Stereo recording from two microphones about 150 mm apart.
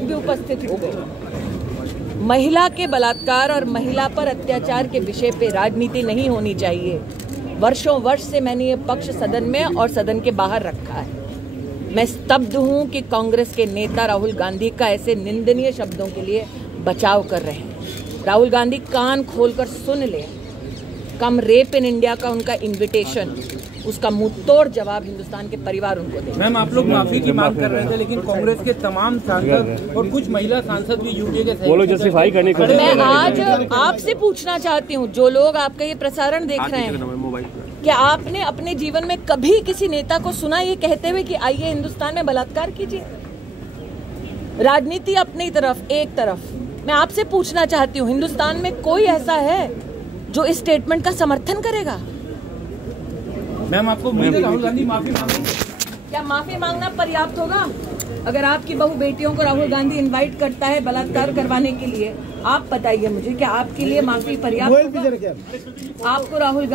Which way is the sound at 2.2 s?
Centre (ahead or behind).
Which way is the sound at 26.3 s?
20° left (ahead or behind).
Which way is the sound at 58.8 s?
25° right (ahead or behind).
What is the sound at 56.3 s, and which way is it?
A woman's voice, centre (ahead or behind).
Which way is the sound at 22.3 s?
5° right (ahead or behind).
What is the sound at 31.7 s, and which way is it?
Speech, 45° right (ahead or behind).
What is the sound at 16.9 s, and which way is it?
A woman's voice, 10° right (ahead or behind).